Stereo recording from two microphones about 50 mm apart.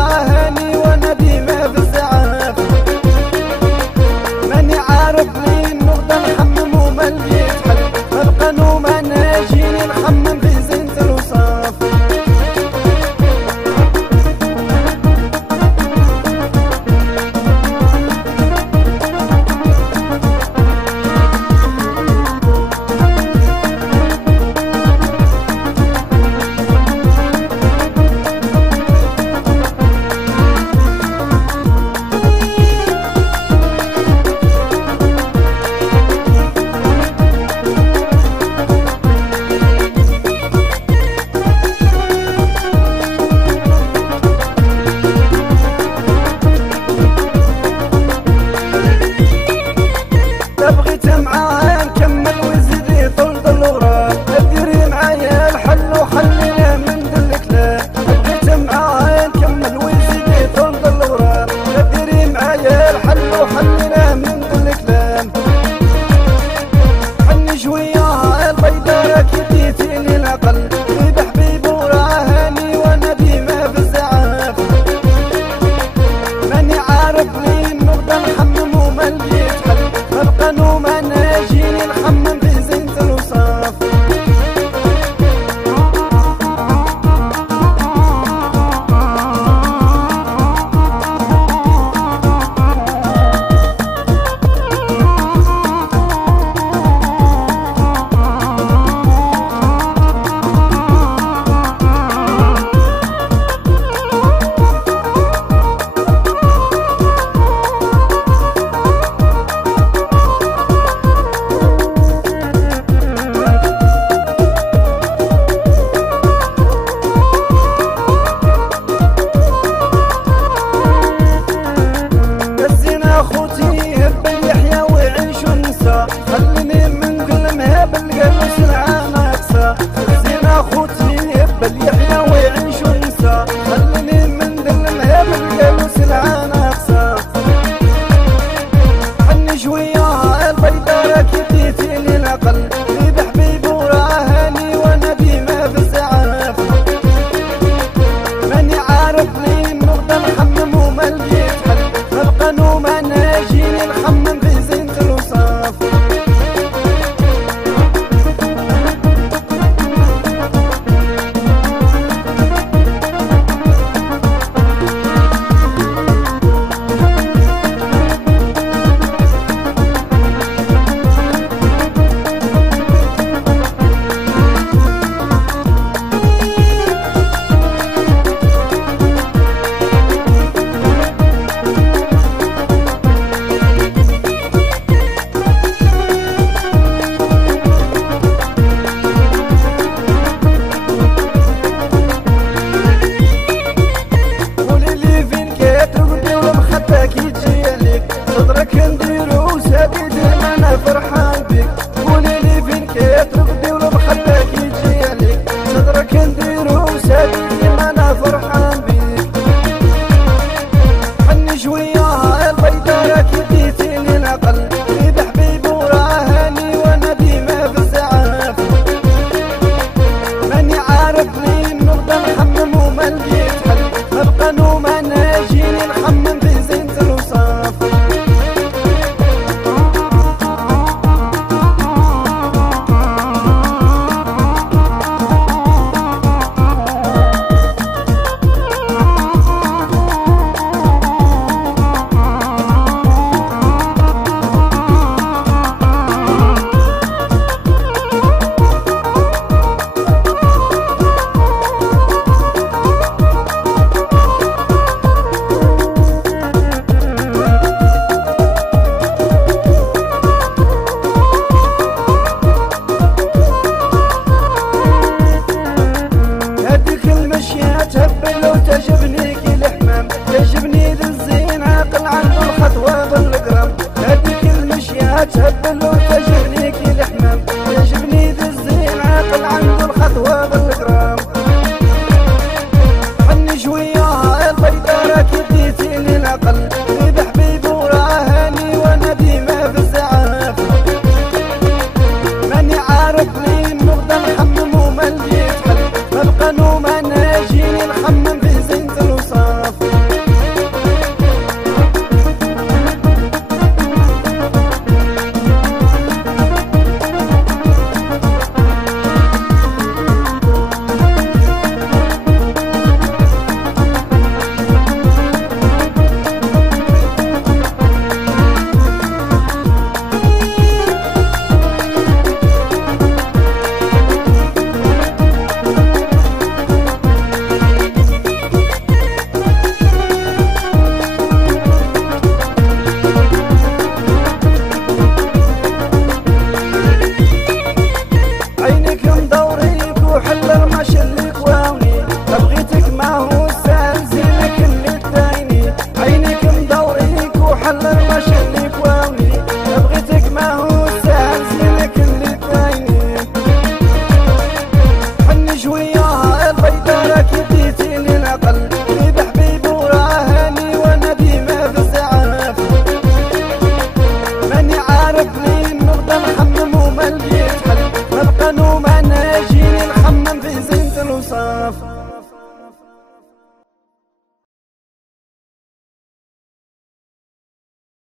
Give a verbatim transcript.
هاني وانا ديما بزعاف ماني عارف لين نقدر نحمم وما لقيت حل غرقان وما ناجيني نحمم في زينة الوصاف قولي لي فين كترقدي ولا مخداك يجي عليك صدرك نديرو سابي ديما انا فرحان بيك. قولي لي فين كترقدي ولا مخداك يجي عليك صدرك نديرو سابي ديما انا فرحان بيك. حني شويه هاي البيضه راك اديتيني العقل ايد حبيبي وراهاني وانا ديما في الزعاف. ماني عارف منين نبدا نخمم وما لقيت حل نبقى نوم انا جيني نخمم في زينة الوصاف. تهبل لو تعجبني كي الحمام تعجبني للزين عاقل عنده الخطوة بالقرام. هذيك المشية تهبل لو تعجبني كي الحمام تعجبني للزين عاقل عنده الخطوة بالقرام. حني شوية هاي البيضة راك اديتيني العقل ايد حبيبي وراهاني وانا ديما في الزعاف. ماني عارف منين نبدا نخمم وما لقيت حل نبقى نوم انا جيني نخمم في زينة الوصاف. نبقى نوم انا جيني نخمم في زينة الوصاف.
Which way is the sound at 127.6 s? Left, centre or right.
Centre.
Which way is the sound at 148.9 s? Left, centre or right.
Centre.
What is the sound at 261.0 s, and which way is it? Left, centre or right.
Music, centre.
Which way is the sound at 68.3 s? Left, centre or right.
Centre.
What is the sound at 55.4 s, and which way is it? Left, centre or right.
Music, centre.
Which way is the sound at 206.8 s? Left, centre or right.
Centre.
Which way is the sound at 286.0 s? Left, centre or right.
Centre.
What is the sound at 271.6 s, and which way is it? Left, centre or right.
Music, centre.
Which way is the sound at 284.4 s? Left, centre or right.
Centre.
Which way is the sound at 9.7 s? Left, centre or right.
Centre.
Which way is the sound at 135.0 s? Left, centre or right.
Centre.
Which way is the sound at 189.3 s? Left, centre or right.
Centre.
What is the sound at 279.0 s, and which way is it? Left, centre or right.
Music, centre.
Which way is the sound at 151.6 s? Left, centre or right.
Centre.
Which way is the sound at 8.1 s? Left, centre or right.
Centre.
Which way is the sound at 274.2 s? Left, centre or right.
Centre.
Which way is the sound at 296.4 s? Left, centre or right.
Centre.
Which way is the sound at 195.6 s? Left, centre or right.
Centre.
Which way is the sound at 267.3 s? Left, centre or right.
Centre.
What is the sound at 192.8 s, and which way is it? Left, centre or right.
Music, centre.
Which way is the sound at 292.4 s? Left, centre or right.
Centre.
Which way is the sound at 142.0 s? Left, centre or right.
Centre.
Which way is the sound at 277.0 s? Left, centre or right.
Centre.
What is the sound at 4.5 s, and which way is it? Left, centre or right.
Music, centre.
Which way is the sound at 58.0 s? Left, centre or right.
Centre.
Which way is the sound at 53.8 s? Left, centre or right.
Centre.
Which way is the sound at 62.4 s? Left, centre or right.
Centre.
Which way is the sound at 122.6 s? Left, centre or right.
Centre.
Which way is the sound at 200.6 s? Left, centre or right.
Centre.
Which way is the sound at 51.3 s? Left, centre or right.
Centre.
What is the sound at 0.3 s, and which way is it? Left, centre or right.
Music, centre.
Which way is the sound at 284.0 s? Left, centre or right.
Centre.